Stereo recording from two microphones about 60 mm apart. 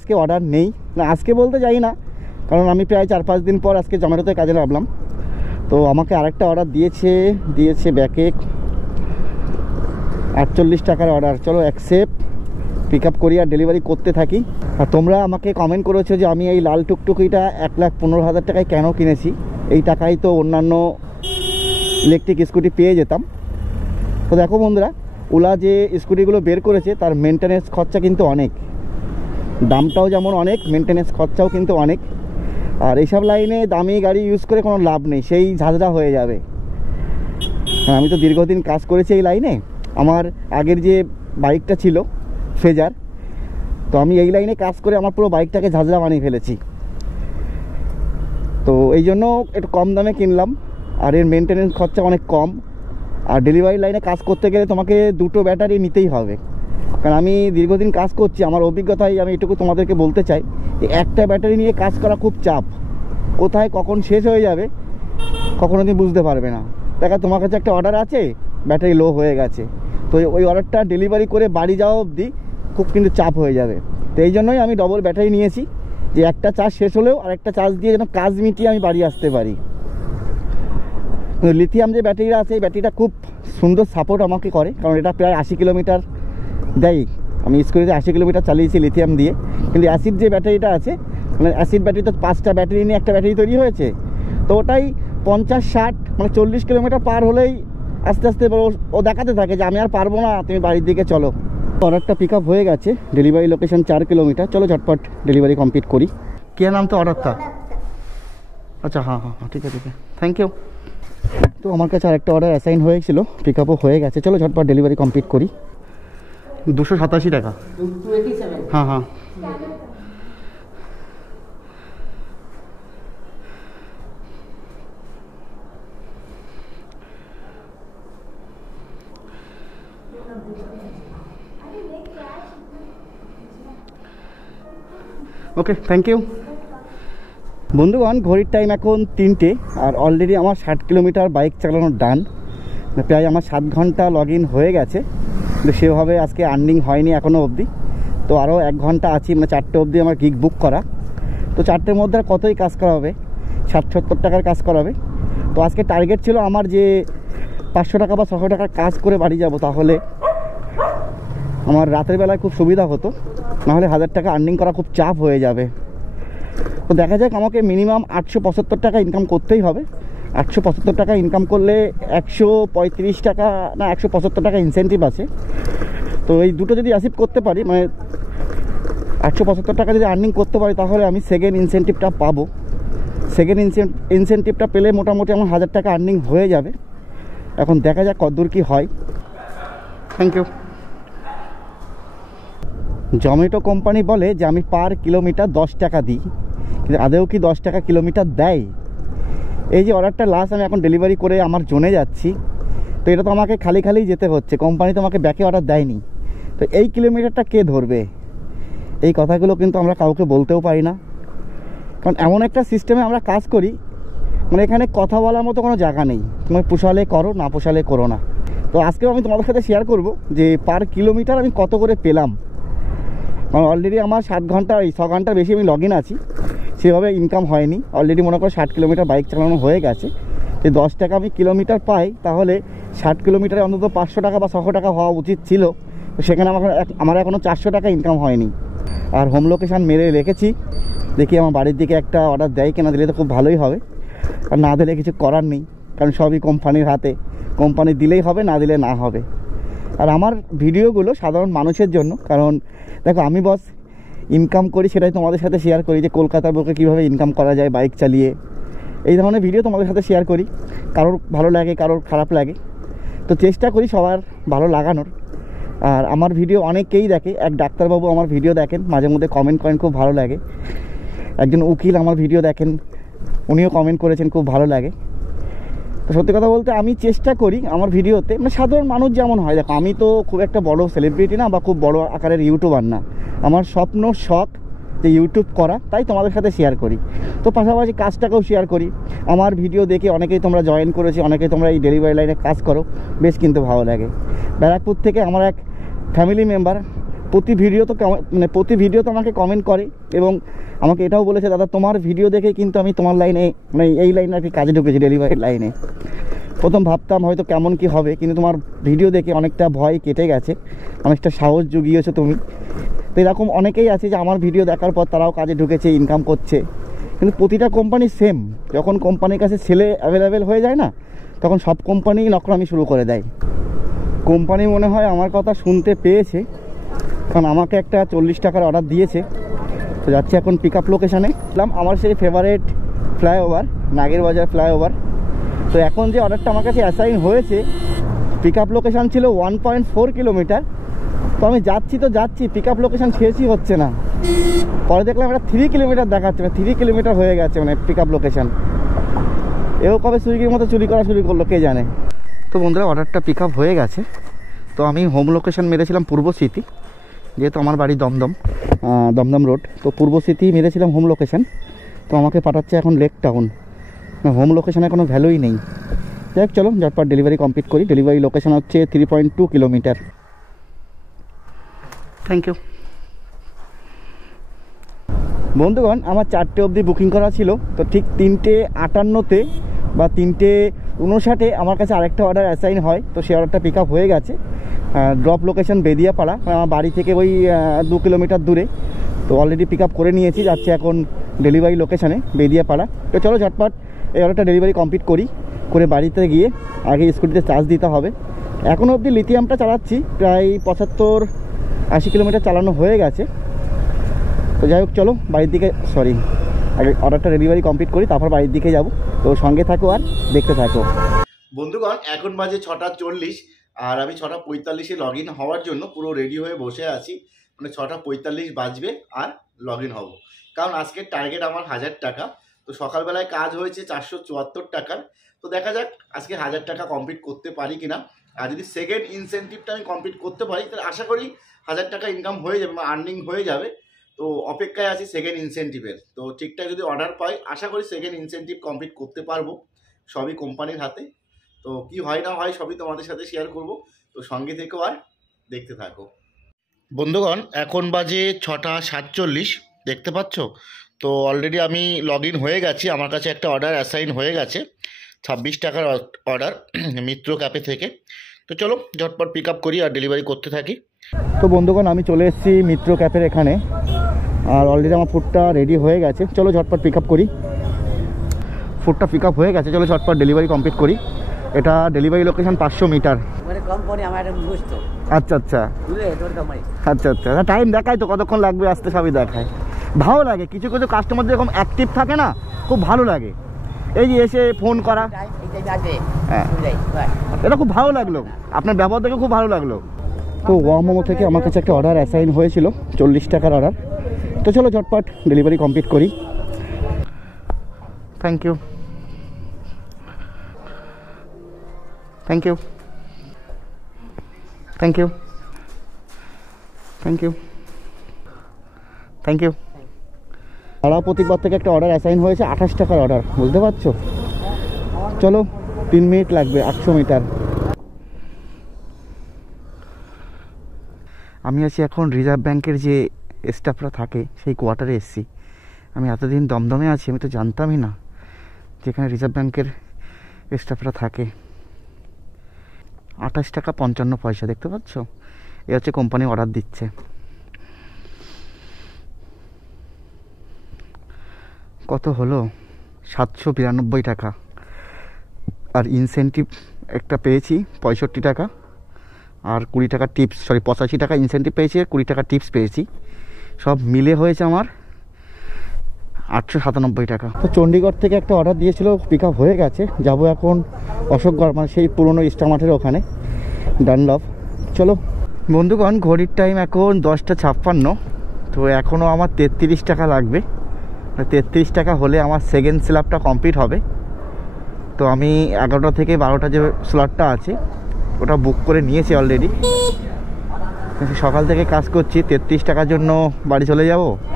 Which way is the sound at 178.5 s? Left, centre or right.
Right.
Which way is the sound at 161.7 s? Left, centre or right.
Right.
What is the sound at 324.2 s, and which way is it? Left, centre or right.
Speech, right.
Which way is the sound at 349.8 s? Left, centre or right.
Right.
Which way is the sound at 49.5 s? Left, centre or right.
Right.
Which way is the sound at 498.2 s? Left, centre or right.
Right.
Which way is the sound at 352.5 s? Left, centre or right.
Right.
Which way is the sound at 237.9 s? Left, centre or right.
Right.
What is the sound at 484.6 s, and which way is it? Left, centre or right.
Speech, centre.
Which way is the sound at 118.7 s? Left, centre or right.
Centre.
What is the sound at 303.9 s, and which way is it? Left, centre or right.
Speech, right.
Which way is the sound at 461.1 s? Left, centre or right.
Right.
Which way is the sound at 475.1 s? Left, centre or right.
Right.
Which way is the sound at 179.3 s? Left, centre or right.
Right.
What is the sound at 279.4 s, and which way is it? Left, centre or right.
A man's voice, right.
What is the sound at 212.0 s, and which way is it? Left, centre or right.
Speech, right.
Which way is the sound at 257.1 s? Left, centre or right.
Right.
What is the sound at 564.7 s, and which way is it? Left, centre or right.
Speech, right.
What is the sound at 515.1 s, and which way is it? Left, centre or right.
Vehicle, right.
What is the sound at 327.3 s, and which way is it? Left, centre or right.
Speech, right.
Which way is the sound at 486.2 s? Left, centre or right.
Right.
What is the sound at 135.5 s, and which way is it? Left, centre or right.
A man's voice, right.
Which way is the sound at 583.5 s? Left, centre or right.
Right.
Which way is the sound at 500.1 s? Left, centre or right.
Right.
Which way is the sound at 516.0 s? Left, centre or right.
Right.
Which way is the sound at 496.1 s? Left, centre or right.
Right.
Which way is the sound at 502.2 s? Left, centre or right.
Right.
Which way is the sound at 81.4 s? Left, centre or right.
Right.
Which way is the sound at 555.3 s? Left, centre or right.
Right.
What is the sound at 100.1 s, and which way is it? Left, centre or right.
Speech, right.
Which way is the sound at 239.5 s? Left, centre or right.
Right.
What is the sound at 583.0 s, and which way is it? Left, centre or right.
Speech, centre.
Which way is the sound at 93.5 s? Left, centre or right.
Right.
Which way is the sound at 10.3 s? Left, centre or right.
Right.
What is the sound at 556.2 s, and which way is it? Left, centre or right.
Speech, right.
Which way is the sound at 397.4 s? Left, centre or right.
Right.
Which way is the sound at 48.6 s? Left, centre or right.
Right.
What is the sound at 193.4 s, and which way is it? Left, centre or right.
Speech, right.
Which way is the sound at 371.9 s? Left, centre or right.
Right.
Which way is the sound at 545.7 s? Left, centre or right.
Right.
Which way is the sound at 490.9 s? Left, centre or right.
Right.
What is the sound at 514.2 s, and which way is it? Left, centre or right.
Vehicle, right.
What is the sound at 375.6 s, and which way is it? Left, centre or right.
Speech, right.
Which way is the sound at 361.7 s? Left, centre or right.
Right.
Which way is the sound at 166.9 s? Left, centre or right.
Right.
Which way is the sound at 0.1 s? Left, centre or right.
Right.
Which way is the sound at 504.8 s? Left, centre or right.
Right.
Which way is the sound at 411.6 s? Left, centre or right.
Centre.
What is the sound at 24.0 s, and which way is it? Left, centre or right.
Vehicle, right.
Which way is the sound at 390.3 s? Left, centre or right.
Right.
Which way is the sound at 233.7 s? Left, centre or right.
Right.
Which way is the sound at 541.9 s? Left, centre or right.
Right.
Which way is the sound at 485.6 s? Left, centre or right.
Right.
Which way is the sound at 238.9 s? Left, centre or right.
Right.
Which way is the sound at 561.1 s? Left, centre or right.
Right.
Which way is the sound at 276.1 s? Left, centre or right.
Right.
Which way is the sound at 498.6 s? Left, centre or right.
Centre.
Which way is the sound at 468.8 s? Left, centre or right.
Right.